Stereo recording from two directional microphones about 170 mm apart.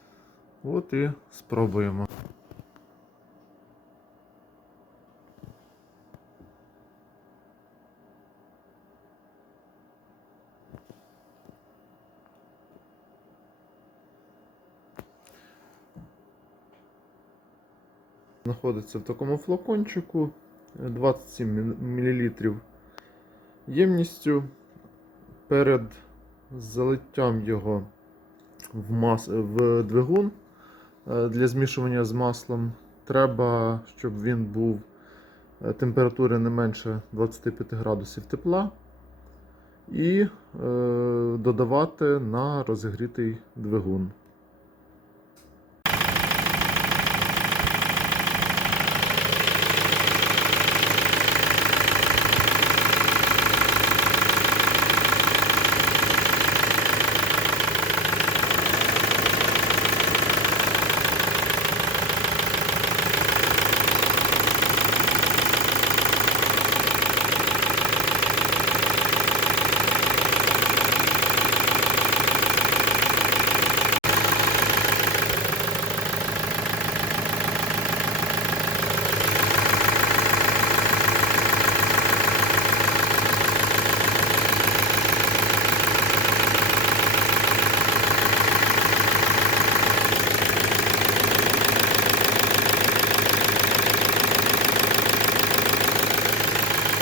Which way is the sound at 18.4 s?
Centre (ahead or behind).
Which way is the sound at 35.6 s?
20° right (ahead or behind).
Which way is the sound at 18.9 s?
15° right (ahead or behind).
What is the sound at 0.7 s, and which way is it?
Speech, 10° left (ahead or behind).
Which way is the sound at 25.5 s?
15° right (ahead or behind).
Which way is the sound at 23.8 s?
20° right (ahead or behind).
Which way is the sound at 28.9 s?
20° right (ahead or behind).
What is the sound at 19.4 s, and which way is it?
Speech, 15° right (ahead or behind).